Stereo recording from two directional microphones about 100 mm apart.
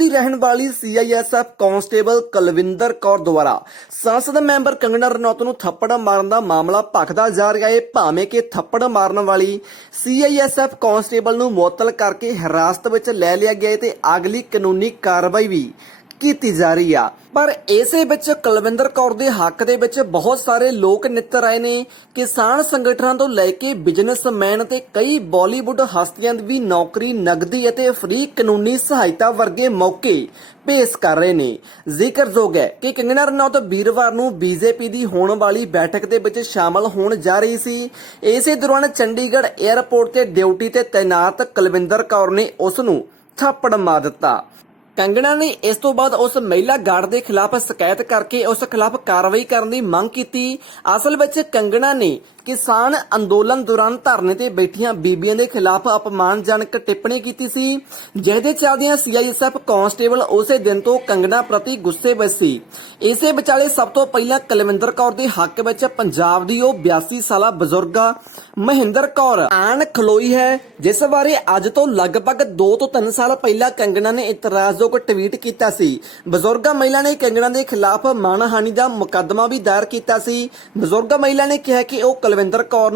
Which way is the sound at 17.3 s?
60° right (ahead or behind).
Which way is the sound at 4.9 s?
45° right (ahead or behind).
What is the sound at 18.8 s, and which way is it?
Speech, 75° right (ahead or behind).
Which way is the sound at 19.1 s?
55° right (ahead or behind).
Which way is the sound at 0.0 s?
45° right (ahead or behind).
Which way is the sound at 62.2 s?
50° right (ahead or behind).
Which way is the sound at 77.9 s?
55° right (ahead or behind).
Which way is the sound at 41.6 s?
40° right (ahead or behind).